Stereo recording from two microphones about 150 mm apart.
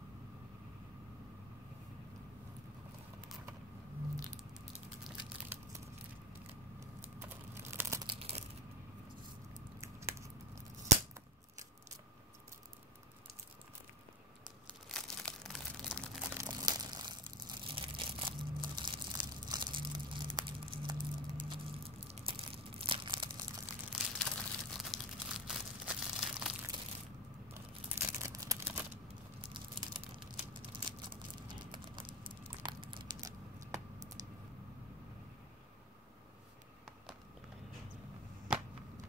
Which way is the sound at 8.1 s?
40° right (ahead or behind).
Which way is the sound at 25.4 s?
5° right (ahead or behind).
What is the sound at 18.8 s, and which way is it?
Crumpling, 30° right (ahead or behind).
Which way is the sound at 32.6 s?
25° right (ahead or behind).